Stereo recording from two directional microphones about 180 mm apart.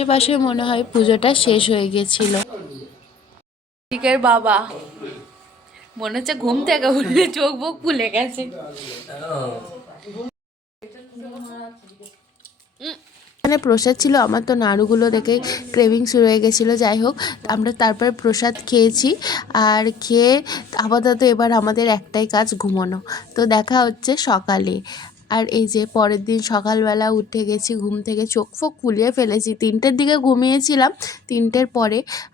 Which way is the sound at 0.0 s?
35° left (ahead or behind).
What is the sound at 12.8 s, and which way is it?
A woman's voice, centre (ahead or behind).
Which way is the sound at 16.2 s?
20° left (ahead or behind).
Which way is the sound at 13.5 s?
20° left (ahead or behind).